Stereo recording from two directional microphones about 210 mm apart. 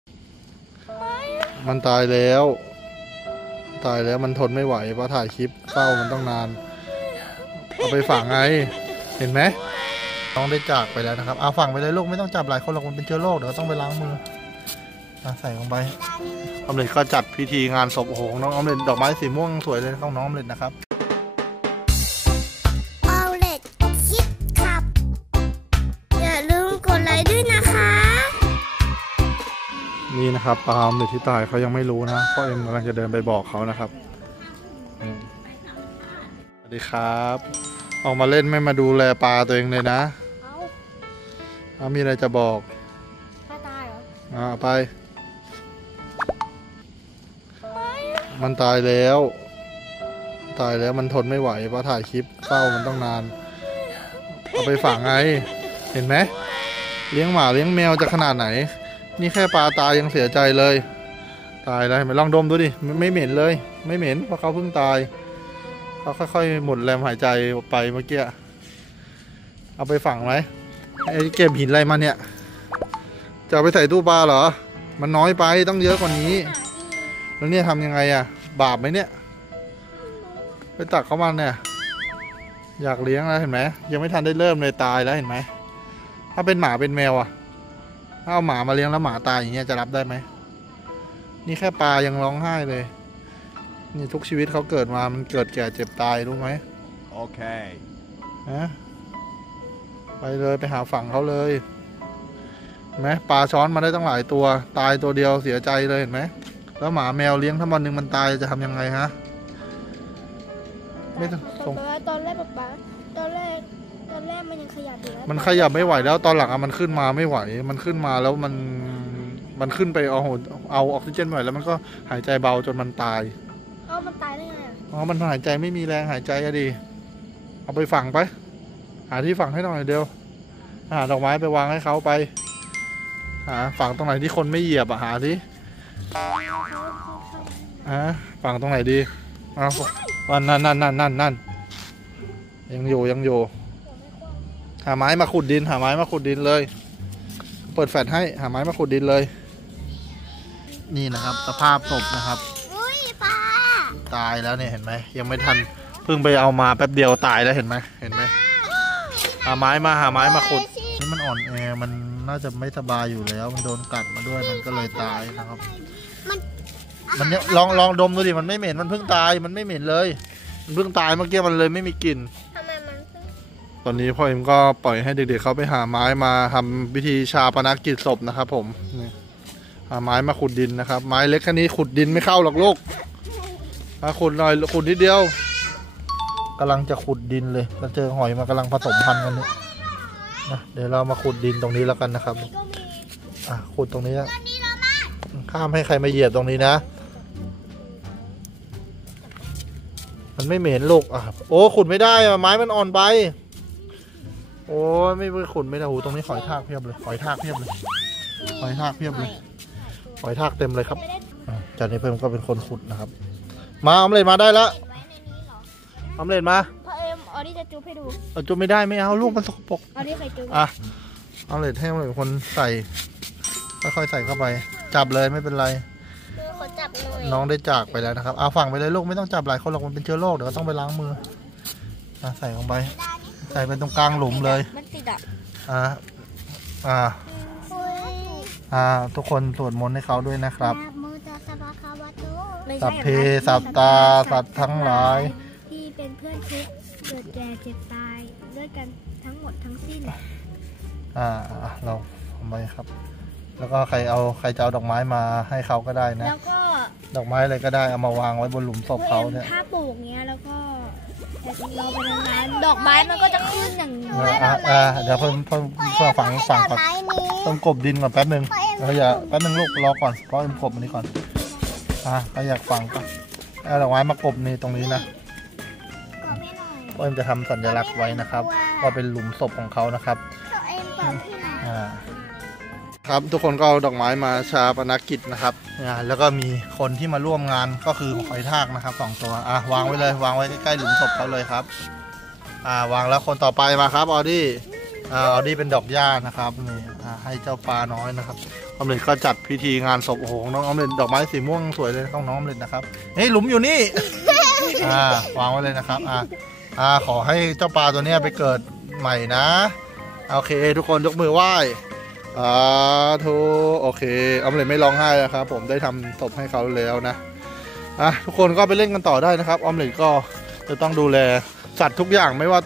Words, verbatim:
มันตายแล้วตายแล้วมันทนไม่ไหวเพราะถ่ายคลิปเฝ้ามันต้องนานเอาไปฝังไงเห็นไหมต้องได้จากไปแล้วนะครับเอาฝังไปเลยลูกไม่ต้องจับหลายคนหรอกมันเป็นเชื้อโรคเดี๋ยวต้องไปล้างมือใส่ลงไปออมเล็ตก็จัดพิธีงานศพโอ้โหน้องออมเล็ตดอกไม้สีม่วงสวยเลยของน้องออมเล็ตนะครับออมเล็ตคิดครับอย่าลืมกดไลค์ด้วยนะคะนี่นะครับปลาออมเล็ตที่ตายเขายังไม่รู้นะพ่อเอ็มกำลังจะเดินไปบอกเขานะครับสวัสดีครับออกมาเล่นไม่มาดูแลปลาตัวเองเลยนะเอามีอะไรจะบอกปลาตายเหรออ่าไปมันตายแล้วตายแล้วมันทนไม่ไหวเพราะถ่ายคลิปเฝ้ามันต้องนานเอาไปฝังไงเห็นไหมเลี้ยงหมาเลี้ยงแมวจะขนาดไหนนี่แค่ปลาตายยังเสียใจเลยตายแล้วไปลองดมดูดิไม่เหม็นเลยไม่เหม็นเพราะเขาเพิ่งตายเขาค่อยๆหมดแรงหายใจไปเมื่อกี้เอาไปฝังไหมไอ้เก็บหินอะไรมาเนี่ยจะเอาไปใส่ตู้ปลาเหรอมันน้อยไปต้องเยอะกว่านี้แล้วเนี่ยทำยังไงอะบาปไหมเนี่ยไปตักเขามันเนี่ยอยากเลี้ยงแล้วเห็นไหมยังไม่ทันได้เริ่มเลยตายแล้วเห็นไหมถ้าเป็นหมาเป็นแมวอะถ้าเอาหมามาเลี้ยงแล้วหมาตายอย่างเงี้ยจะรับได้ไหมนี่แค่ปลายังร้องไห้เลยนี่ทุกชีวิตเขาเกิดมามันเกิดแก่เจ็บตายรู้ไหมโอเคนะไปเลยไปหาฝั่งเขาเลยเห็นไหมปลาช้อนมาได้ตั้งหลายตัวตายตัวเดียวเสียใจเลยเห็นไหมแล้วหมาแมวเลี้ยงถ้าวันหนึ่งมันตายจะทำยังไงฮะไม่ต้องตอนแรกป๊าป๊าตอนแรกตอนแรกมันยังขยับอยู่มันขยับไม่ไหวแล้วตอนหลังมันขึ้นมาไม่ไหวมันขึ้นมาแล้วมันมันขึ้นไปเอาเอาออกซิเจนหน่อยแล้วมันก็หายใจเบาจนมันตายเอามันตายได้ไงอ๋อมันหายใจไม่มีแรงหายใจอะดิเอาไปฝังไปหาที่ฝังให้หน่อยเดียวหาดอกไม้ไปวางให้เขาไปหาฝังตรงไหนที่คนไม่เหยียบอะหาดิฮะฝังตรงไหนดีเอาวันนั่นนั่นนั่นนั่นนั่นยังอยู่ยังอยู่หาไม้มาขุดดินหาไม้มาขุดดินเลยเปิดแฟลชให้หาไม้มาขุดดินเลยนี่นะครับสภาพศพนะครับตายแล้วเนี่ยเห็นไหมยังไม่ทันเพิ่งไปเอามาแป๊บเดียวตายแล้วเห็นไหมเห็นไหมหาไม้มาหาไม้มาขุดนี่มันอ่อนแอมันน่าจะไม่สบายอยู่แล้วมันโดนกัดมาด้วยมันก็เลยตายนะครับมันเนี่ยลองลองดมดูดิมันไม่เหม็นมันเพิ่งตายมันไม่เหม็นเลยมันเพิ่งตายเมื่อกี้มันเลยไม่มีกลิ่นทำไมมันตอนนี้พ่อเอ็มก็ปล่อยให้เด็กๆเขาไปหาไม้มาทำพิธีชาปนกิจศพนะครับผมนี่ เอาไม้มาขุดดินนะครับไม้เล็กแค่นี้ขุดดินไม่เข้าหรอกลูกมาขุดหน่อยขุดนิดเดียวกำลังจะขุดดินเลยแล้วเจอหอยมากำลังผสมพันธุ์กันนี่นะเดี๋ยวเรามาขุดดินตรงนี้แล้วกันนะครับอ่ะขุดตรงนี้ข้ามให้ใครมาเหยียบตรงนี้นะมันไม่เหม็นลูกอ่ะโอ้ขุดไม่ได้ไม้มันอ่อนไปโอ้ไม่ไม่ขุดไม่ได้หูตรงนี้หอยทากเพียบเลยหอยทากเพียบเลยหอยทากเพียบเลยหอยทากเต็มเลยครับจากนี้เพิ่มก็เป็นคนขุดนะครับมาออมเล็ตมาได้แล้วออมเล็ตมาพ่อเอ็มเอาดิจะจุ๊บให้ดูเอาจุ๊บไม่ได้ไม่เอาลูกมันสกปรกเอาดิใครจุ๊บอ่ะออมเล็ตให้ออมเล็ตเป็นคนใส่ค่อยๆใส่เข้าไปจับเลยไม่เป็นไรเขาจับเลยน้องได้จากไปแล้วนะครับเอาฝั่งไปเลยลูกไม่ต้องจับหลายคนหรอกมันเป็นเชื้อโรคเดี๋ยวต้องไปล้างมือใส่ลงไปใส่ไปตรงกลางหลุมเลยมันติดอ่ะอ่าอ่าอ่าทุกคนสวดมนต์ให้เขาด้วยนะครับสัพเพสัตตาสัตว์ทั้งหลายที่เป็นเพื่อนทุกข์เกิดแก่เจ็บตายด้วยกันทั้งหมดทั้งสิ้นอ่าเราทำไมครับแล้วก็ใครเอาใครจะเอาดอกไม้มาให้เขาก็ได้นะแล้วก็ดอกไม้อะไรก็ได้เอามาวางไว้บนหลุมศพเขาเนี่ยถ้าปลูกเงี้ยแล้วก็เราไปนานๆดอกไม้มันก็จะขึ้นอย่างนี้อ่าเดี๋ยวเพิ่มเพิ่มเพิ่มฝังฝังก่อนต้องกบดินก่อนแป๊บนึงเราอย่าแป๊บนึงลูกรอก่อนเพราะเอ็มกบอันนี้ก่อนอ่าเราอยากฝังก็เอาดอกไม้มากบนี่ตรงนี้นะเพราะเอ็มจะทำสัญลักษณ์ไว้นะครับว่าเป็นหลุมศพของเขานะครับอ่าครับทุกคนก็เอาดอกไม้มาชาปนกิจนะครับแล้วก็มีคนที่มาร่วมงานก็คือหอยทากนะครับสองตัวอ่ะวางไว้เลยวางไว้ใกล้ๆหลุมศพเขาเลยครับอ่าวางแล้วคนต่อไปมาครับออดี้อ่าออดี้เป็นดอกหญ้านะครับนี่อ่าให้เจ้าปลาน้อยนะครับออมเล็ตก็จัดพิธีงานศพโอ้โหน้องออมเล็ตดอกไม้สีม่วงสวยเลยของน้องออมเล็ตนะครับเฮ้ยหลุมอยู่นี่อ่าวางไว้เลยนะครับอ่าอ่าขอให้เจ้าปลาตัวนี้ไปเกิดใหม่นะโอเคทุกคนยกมือไหว้อ่าทูโอเคออมเล็ตไม่ร้องไห้แล้วครับผมได้ทำศพให้เขาแล้วนะอ่ะทุกคนก็ไปเล่นกันต่อได้นะครับออมเล็ตก็จะต้องดูแลสัตว์ทุกอย่างไม่ว่า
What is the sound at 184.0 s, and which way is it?
Speech, centre (ahead or behind).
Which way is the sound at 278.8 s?
Centre (ahead or behind).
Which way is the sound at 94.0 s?
Centre (ahead or behind).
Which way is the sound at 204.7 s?
5° right (ahead or behind).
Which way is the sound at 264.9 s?
5° right (ahead or behind).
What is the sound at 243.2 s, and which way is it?
Speech, centre (ahead or behind).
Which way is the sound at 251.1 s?
Centre (ahead or behind).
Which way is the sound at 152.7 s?
15° left (ahead or behind).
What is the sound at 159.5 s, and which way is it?
Speech, 5° right (ahead or behind).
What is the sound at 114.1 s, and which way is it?
Speech, 25° left (ahead or behind).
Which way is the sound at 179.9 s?
Centre (ahead or behind).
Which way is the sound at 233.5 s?
5° right (ahead or behind).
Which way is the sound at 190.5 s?
5° right (ahead or behind).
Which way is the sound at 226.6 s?
25° left (ahead or behind).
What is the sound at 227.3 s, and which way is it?
A man's voice, centre (ahead or behind).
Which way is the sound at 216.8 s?
15° left (ahead or behind).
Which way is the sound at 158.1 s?
40° left (ahead or behind).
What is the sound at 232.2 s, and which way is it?
Speech, 5° right (ahead or behind).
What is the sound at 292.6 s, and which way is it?
Speech, centre (ahead or behind).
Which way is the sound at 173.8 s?
Centre (ahead or behind).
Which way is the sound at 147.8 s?
Centre (ahead or behind).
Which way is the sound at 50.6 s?
Centre (ahead or behind).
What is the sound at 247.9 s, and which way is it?
Music, 40° left (ahead or behind).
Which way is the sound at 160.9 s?
Centre (ahead or behind).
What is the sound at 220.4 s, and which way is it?
A man's voice, 5° left (ahead or behind).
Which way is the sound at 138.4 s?
5° right (ahead or behind).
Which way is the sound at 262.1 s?
30° left (ahead or behind).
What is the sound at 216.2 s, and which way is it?
Speech, 10° left (ahead or behind).